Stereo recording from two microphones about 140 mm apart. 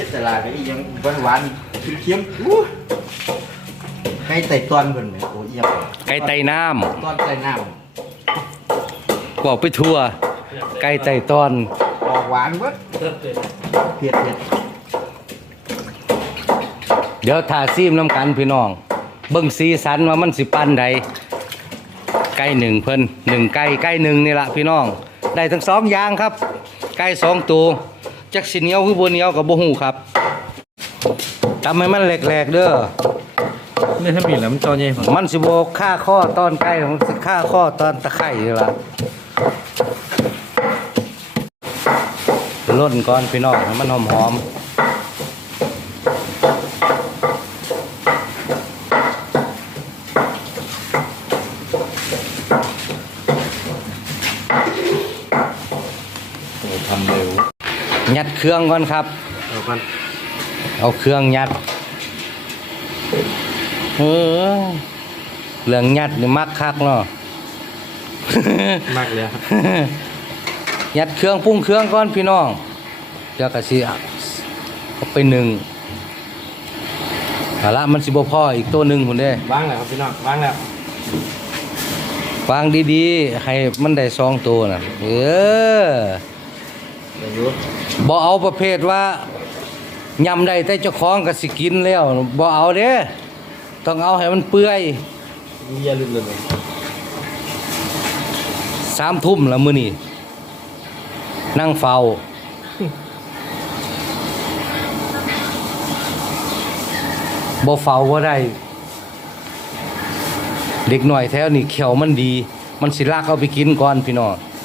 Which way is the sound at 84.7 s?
5° left (ahead or behind).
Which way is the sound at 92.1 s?
35° left (ahead or behind).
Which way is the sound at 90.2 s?
20° left (ahead or behind).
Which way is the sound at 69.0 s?
5° left (ahead or behind).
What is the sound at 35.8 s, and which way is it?
Speech, 20° left (ahead or behind).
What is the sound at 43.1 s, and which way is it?
Rub, 45° left (ahead or behind).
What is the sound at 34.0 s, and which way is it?
Speech, 5° right (ahead or behind).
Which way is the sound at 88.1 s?
Centre (ahead or behind).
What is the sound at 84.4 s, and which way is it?
Speech, 25° left (ahead or behind).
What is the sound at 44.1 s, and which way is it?
Speech, 35° left (ahead or behind).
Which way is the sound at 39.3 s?
40° right (ahead or behind).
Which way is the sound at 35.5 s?
35° left (ahead or behind).